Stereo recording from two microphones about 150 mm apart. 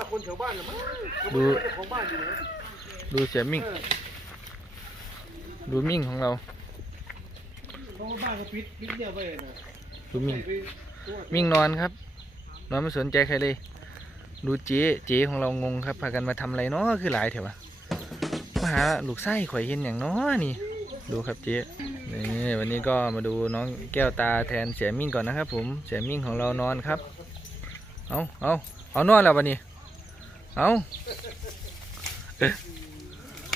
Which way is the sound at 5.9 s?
20° left (ahead or behind).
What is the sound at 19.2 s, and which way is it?
Speech, 10° left (ahead or behind).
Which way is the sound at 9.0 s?
60° right (ahead or behind).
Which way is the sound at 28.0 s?
10° left (ahead or behind).